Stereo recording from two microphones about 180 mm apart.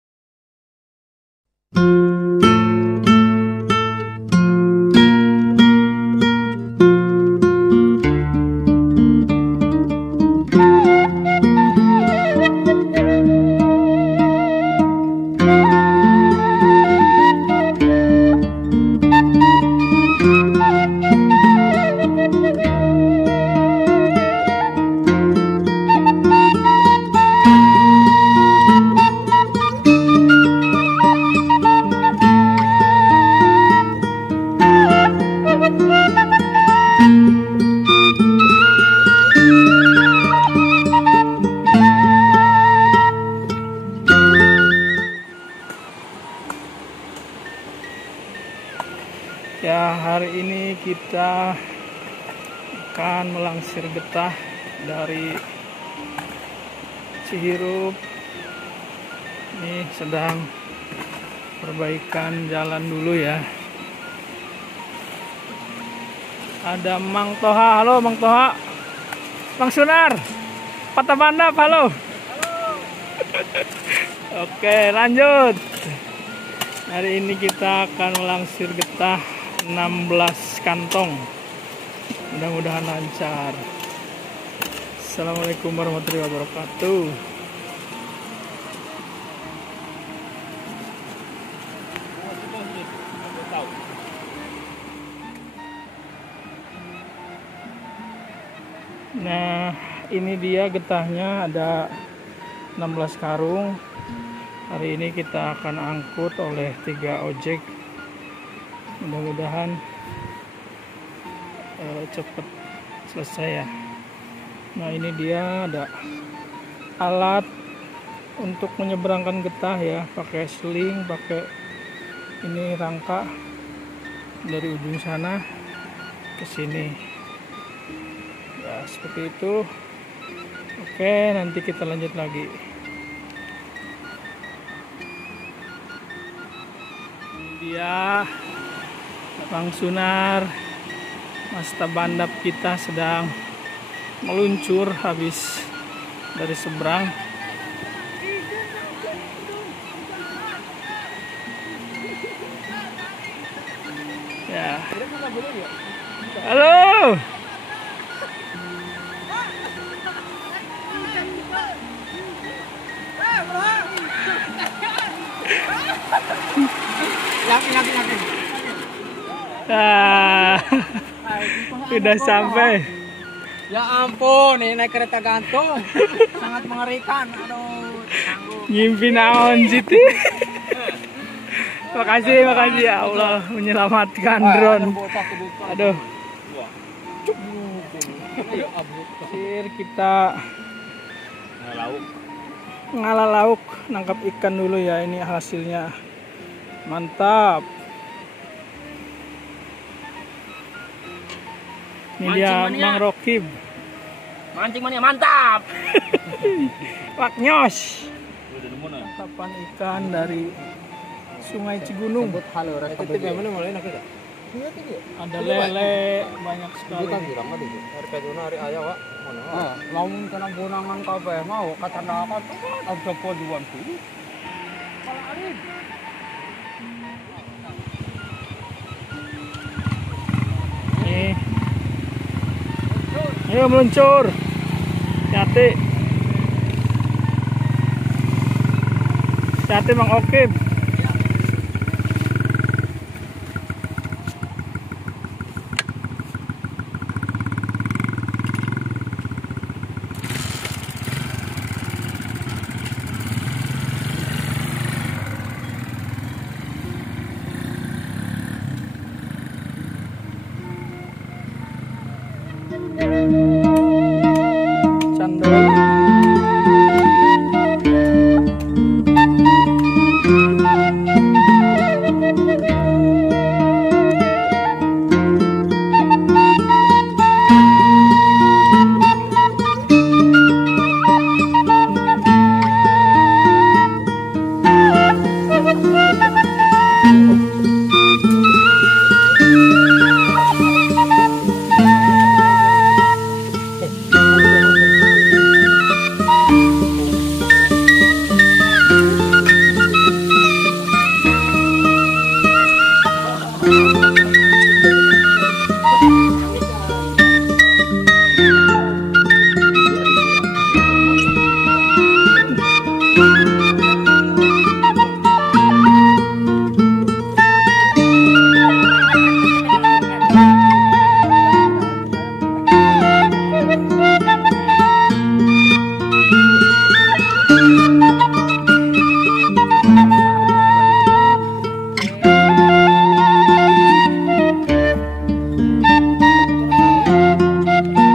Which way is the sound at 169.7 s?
5° right (ahead or behind).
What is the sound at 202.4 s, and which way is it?
Speech, 5° right (ahead or behind).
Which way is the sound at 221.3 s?
Centre (ahead or behind).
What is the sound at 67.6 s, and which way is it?
Speech, centre (ahead or behind).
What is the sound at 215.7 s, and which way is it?
Speech, 5° right (ahead or behind).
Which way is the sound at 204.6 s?
20° right (ahead or behind).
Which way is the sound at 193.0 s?
Centre (ahead or behind).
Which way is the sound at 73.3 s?
10° right (ahead or behind).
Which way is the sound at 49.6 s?
10° right (ahead or behind).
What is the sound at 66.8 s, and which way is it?
Speech, centre (ahead or behind).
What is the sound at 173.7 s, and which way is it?
Speech, 30° right (ahead or behind).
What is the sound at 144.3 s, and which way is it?
Speech, centre (ahead or behind).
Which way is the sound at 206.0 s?
5° right (ahead or behind).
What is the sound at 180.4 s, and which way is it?
Vehicle, 5° right (ahead or behind).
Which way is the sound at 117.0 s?
10° right (ahead or behind).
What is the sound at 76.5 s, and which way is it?
Speech, centre (ahead or behind).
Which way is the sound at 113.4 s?
5° right (ahead or behind).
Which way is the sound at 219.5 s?
20° left (ahead or behind).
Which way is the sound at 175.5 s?
10° right (ahead or behind).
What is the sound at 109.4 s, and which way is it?
Speech, 15° right (ahead or behind).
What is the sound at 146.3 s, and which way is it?
Speech, centre (ahead or behind).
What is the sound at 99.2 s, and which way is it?
Speech, 10° right (ahead or behind).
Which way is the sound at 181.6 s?
5° right (ahead or behind).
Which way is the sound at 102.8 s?
5° right (ahead or behind).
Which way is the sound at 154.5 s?
Centre (ahead or behind).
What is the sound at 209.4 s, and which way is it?
Speech, 15° right (ahead or behind).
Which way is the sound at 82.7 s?
Centre (ahead or behind).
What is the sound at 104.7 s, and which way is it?
Speech, centre (ahead or behind).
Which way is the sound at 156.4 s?
10° right (ahead or behind).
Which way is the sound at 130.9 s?
5° right (ahead or behind).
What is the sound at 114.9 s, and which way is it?
Speech, 5° right (ahead or behind).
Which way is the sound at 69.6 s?
Centre (ahead or behind).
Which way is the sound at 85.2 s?
10° right (ahead or behind).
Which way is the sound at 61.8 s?
5° right (ahead or behind).